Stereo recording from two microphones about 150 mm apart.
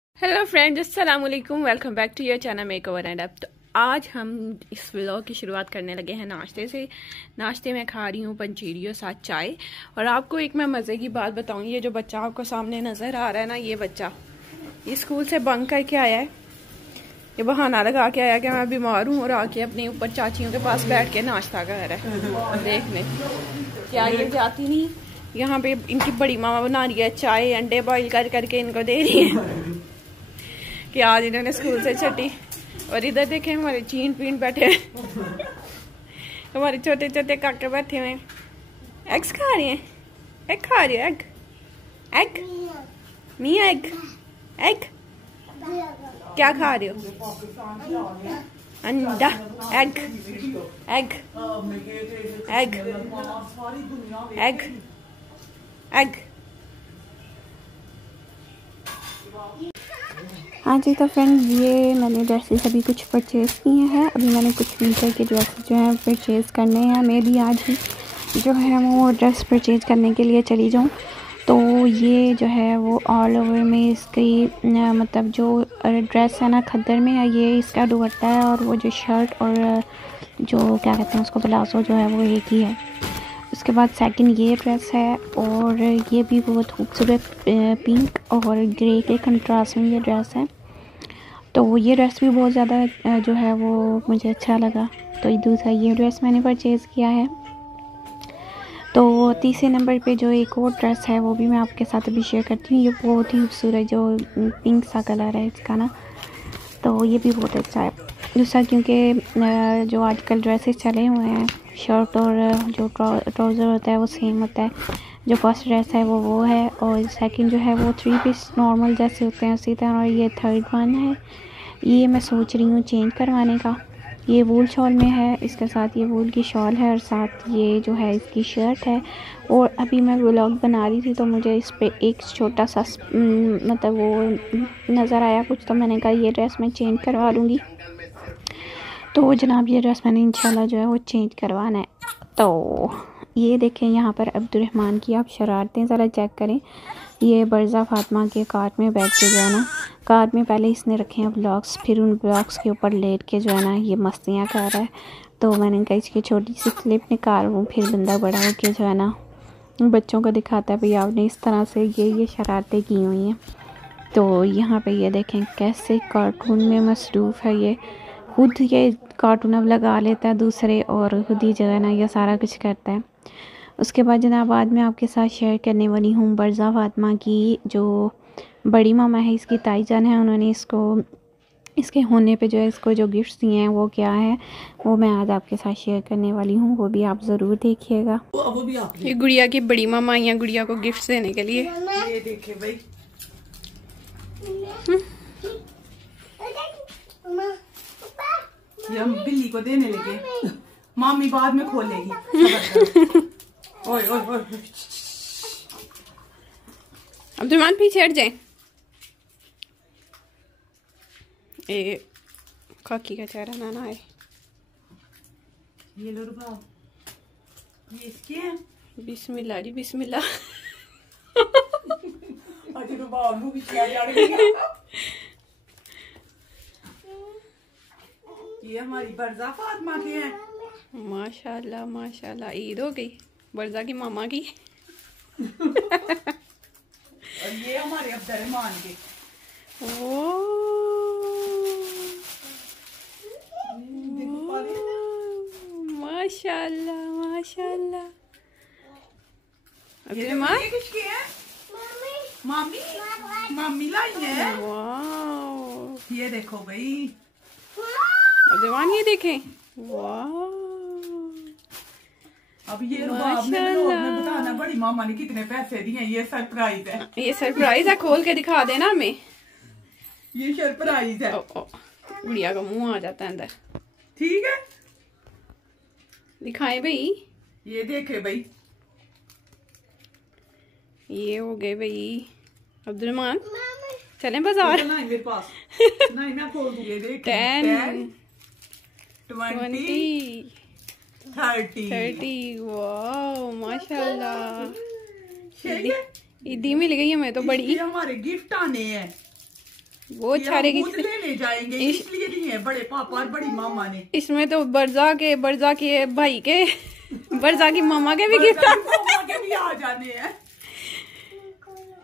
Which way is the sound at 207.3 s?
Centre (ahead or behind).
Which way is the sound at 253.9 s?
5° right (ahead or behind).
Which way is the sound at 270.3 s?
30° right (ahead or behind).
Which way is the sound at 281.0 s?
Centre (ahead or behind).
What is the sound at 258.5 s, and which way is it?
Speech, centre (ahead or behind).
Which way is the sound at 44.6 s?
15° right (ahead or behind).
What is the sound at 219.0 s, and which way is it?
Speech, centre (ahead or behind).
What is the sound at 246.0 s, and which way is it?
Female singing, centre (ahead or behind).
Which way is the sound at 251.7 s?
25° right (ahead or behind).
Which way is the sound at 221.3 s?
Centre (ahead or behind).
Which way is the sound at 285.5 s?
Centre (ahead or behind).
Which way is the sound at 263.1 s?
5° left (ahead or behind).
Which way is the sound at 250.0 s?
Centre (ahead or behind).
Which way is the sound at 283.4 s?
20° right (ahead or behind).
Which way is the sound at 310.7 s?
Centre (ahead or behind).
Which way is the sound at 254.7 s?
5° left (ahead or behind).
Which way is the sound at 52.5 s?
10° right (ahead or behind).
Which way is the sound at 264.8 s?
10° right (ahead or behind).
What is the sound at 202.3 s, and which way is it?
A woman's voice, centre (ahead or behind).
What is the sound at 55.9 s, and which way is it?
A woman's voice, 15° right (ahead or behind).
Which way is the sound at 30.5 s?
10° right (ahead or behind).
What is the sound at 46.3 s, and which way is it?
A woman's voice, 15° right (ahead or behind).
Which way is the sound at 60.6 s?
Centre (ahead or behind).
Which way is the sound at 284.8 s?
45° right (ahead or behind).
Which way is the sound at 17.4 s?
15° right (ahead or behind).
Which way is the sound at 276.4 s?
Centre (ahead or behind).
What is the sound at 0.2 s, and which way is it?
A woman's voice, 5° right (ahead or behind).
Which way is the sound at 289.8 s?
Centre (ahead or behind).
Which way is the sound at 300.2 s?
Centre (ahead or behind).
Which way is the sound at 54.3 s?
15° right (ahead or behind).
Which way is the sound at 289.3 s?
Centre (ahead or behind).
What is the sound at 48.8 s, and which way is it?
A woman's voice, 15° right (ahead or behind).